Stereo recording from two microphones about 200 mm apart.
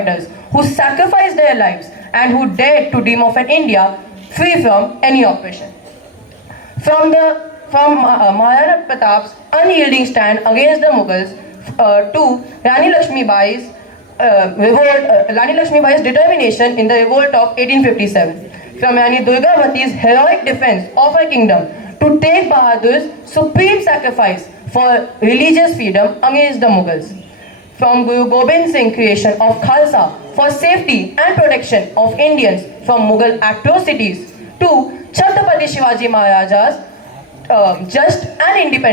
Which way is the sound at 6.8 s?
45° left (ahead or behind).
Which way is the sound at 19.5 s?
45° left (ahead or behind).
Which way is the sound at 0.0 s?
45° left (ahead or behind).